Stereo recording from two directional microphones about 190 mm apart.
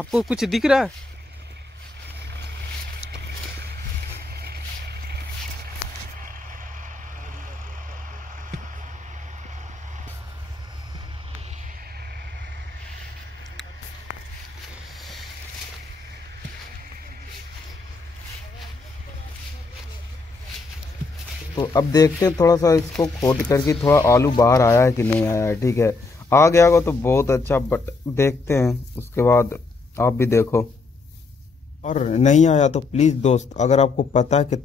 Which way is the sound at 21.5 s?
20° left (ahead or behind).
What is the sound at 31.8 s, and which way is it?
Speech, 40° left (ahead or behind).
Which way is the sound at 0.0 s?
Centre (ahead or behind).